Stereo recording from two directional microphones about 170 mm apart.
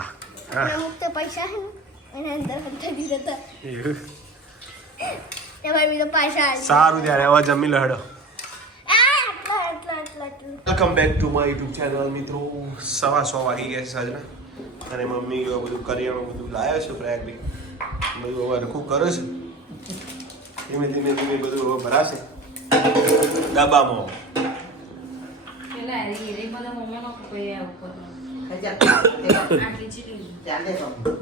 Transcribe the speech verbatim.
અમુક તો પૈસા હે એના અંદર હંતા દીધા હતા એ ભાઈ તો પૈસા સારું ત્યારે હવે જમી લડો welcome back to my YouTube channel મિત્રો સવા સો વાગી ગયા છે સાંજના અને મમ્મી બધું કરિયાણું બધું લાવ્યો છે પ્રયાગભાઈ બધું હવે રખું કરે છે ધીમે ધીમે ધીમે બધું હવે ભરાશે ડબ્બામાં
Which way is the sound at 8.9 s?
30° left (ahead or behind).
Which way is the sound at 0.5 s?
10° left (ahead or behind).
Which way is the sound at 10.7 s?
5° right (ahead or behind).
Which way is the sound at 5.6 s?
60° left (ahead or behind).